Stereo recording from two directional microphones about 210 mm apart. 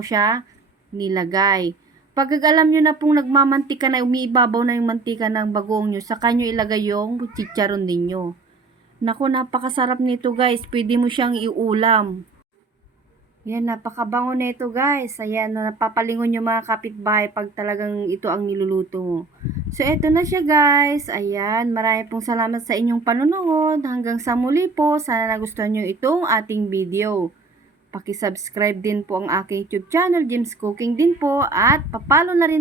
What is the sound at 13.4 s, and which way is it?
A woman's voice, 10° right (ahead or behind).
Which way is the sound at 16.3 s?
10° right (ahead or behind).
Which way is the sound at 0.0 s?
15° right (ahead or behind).